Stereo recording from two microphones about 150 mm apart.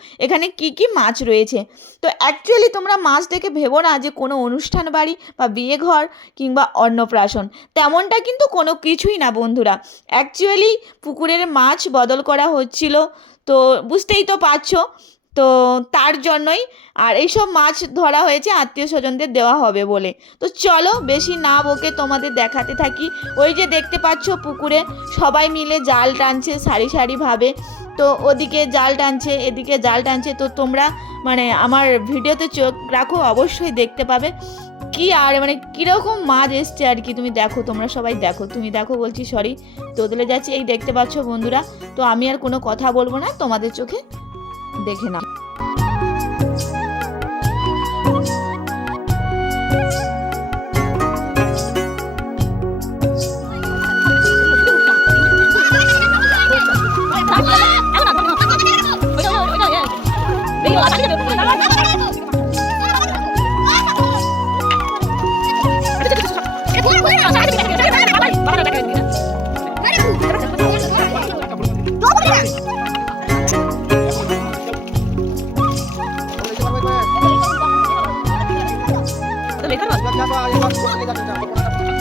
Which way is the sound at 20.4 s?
30° left (ahead or behind).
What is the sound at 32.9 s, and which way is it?
Speech, 45° left (ahead or behind).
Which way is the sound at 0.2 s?
35° left (ahead or behind).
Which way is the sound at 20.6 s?
35° left (ahead or behind).